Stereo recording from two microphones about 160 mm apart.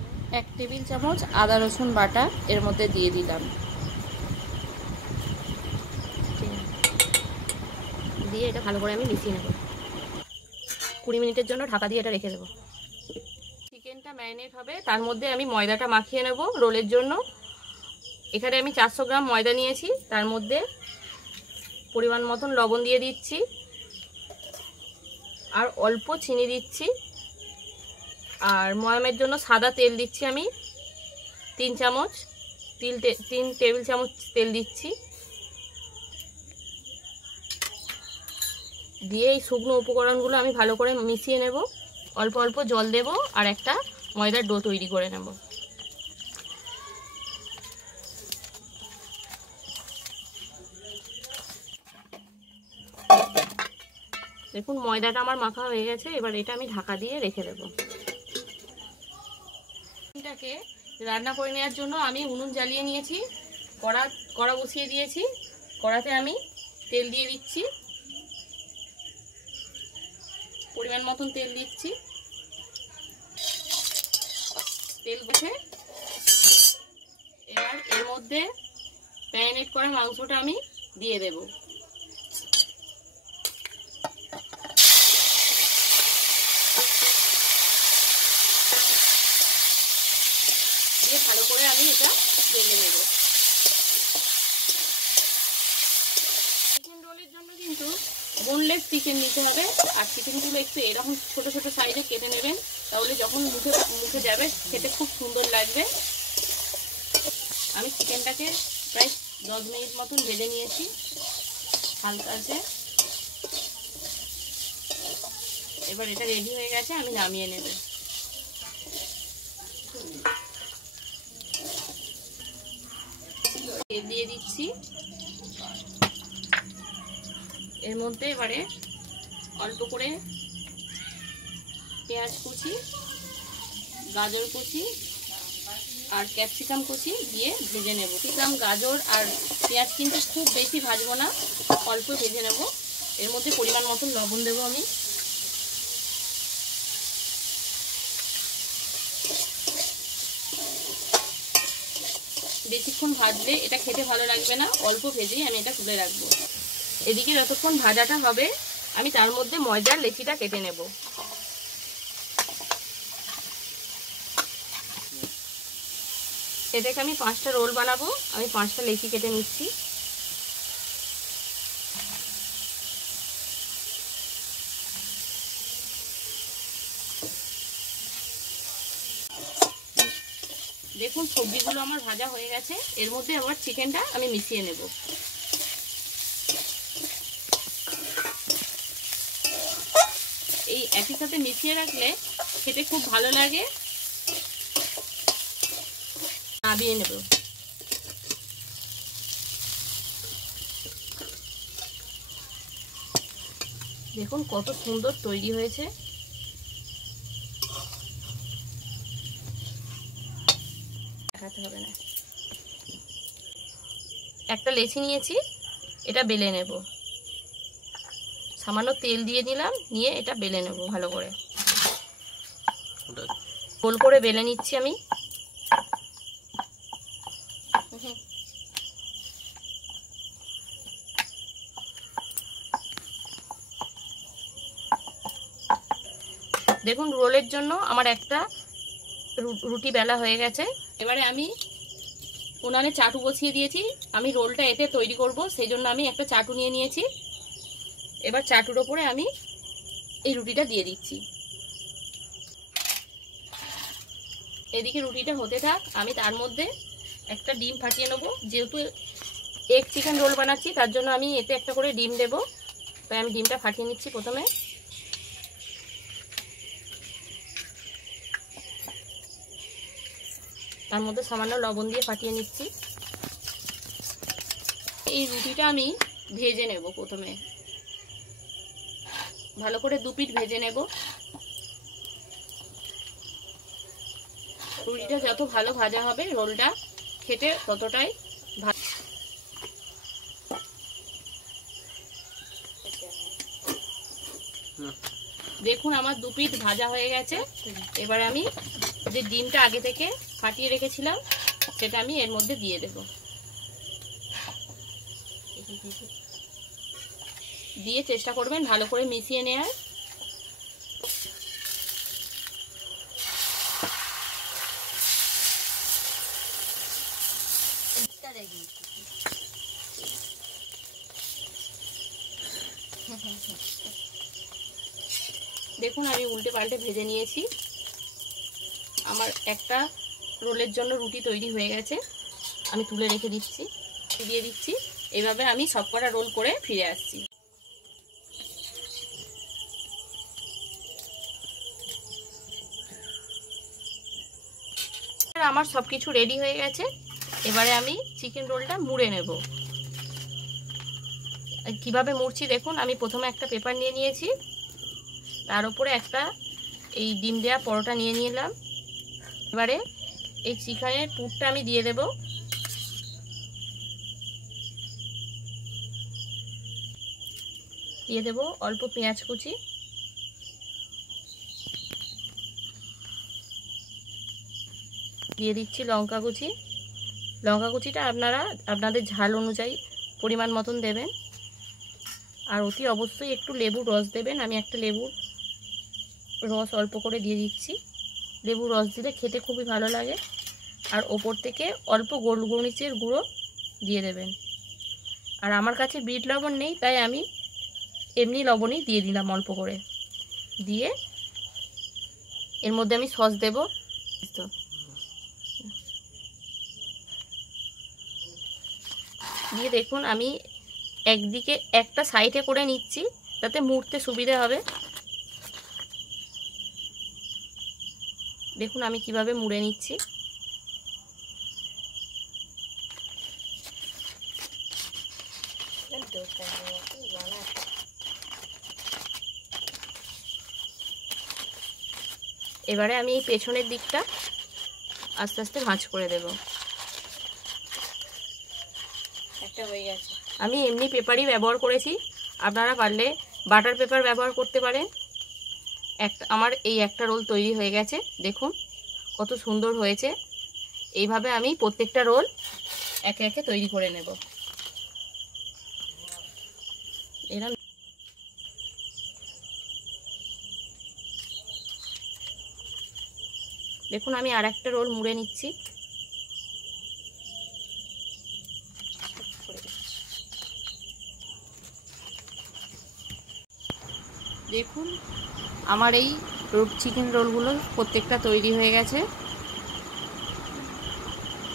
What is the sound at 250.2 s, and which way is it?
A woman's voice, 30° left (ahead or behind).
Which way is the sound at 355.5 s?
Centre (ahead or behind).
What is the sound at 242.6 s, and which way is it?
A woman's voice, 35° left (ahead or behind).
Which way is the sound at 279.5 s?
55° left (ahead or behind).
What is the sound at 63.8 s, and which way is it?
Speech, 30° left (ahead or behind).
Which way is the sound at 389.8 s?
20° left (ahead or behind).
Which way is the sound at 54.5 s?
5° left (ahead or behind).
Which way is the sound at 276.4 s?
55° left (ahead or behind).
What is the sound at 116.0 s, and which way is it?
Speech, 45° left (ahead or behind).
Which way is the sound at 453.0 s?
40° right (ahead or behind).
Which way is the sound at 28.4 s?
20° left (ahead or behind).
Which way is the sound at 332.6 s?
25° left (ahead or behind).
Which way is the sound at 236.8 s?
5° left (ahead or behind).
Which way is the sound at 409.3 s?
20° left (ahead or behind).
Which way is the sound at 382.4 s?
15° left (ahead or behind).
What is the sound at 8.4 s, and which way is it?
A woman's voice, centre (ahead or behind).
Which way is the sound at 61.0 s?
5° left (ahead or behind).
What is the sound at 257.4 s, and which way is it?
Speech, 80° left.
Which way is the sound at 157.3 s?
60° left (ahead or behind).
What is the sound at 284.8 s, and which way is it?
Speech, 50° left (ahead or behind).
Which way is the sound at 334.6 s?
45° left (ahead or behind).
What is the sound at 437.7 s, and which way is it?
Cricket, 15° left (ahead or behind).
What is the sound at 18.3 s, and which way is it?
A woman's voice, 5° right (ahead or behind).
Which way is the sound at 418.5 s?
5° right (ahead or behind).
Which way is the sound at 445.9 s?
5° left (ahead or behind).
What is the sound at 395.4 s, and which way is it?
Speech, 10° left (ahead or behind).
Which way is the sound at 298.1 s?
50° left (ahead or behind).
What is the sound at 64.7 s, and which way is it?
Speech, 50° left (ahead or behind).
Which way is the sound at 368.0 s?
20° left (ahead or behind).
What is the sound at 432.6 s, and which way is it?
Speech, 5° right (ahead or behind).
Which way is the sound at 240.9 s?
40° left (ahead or behind).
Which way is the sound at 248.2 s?
70° left (ahead or behind).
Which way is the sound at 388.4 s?
15° left (ahead or behind).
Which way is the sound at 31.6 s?
5° left (ahead or behind).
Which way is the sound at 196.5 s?
25° left (ahead or behind).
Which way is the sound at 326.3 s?
45° left (ahead or behind).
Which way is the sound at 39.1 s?
20° right (ahead or behind).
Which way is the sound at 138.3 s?
30° left (ahead or behind).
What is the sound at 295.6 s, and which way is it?
Speech, 40° left (ahead or behind).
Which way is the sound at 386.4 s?
5° right (ahead or behind).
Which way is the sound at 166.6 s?
10° left (ahead or behind).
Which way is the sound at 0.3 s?
25° right (ahead or behind).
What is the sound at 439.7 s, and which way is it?
Speech, 35° left (ahead or behind).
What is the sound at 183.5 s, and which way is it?
Speech, 55° left (ahead or behind).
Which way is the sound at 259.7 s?
15° left (ahead or behind).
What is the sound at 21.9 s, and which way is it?
Speech, 15° left (ahead or behind).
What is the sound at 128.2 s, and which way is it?
Speech, 85° left.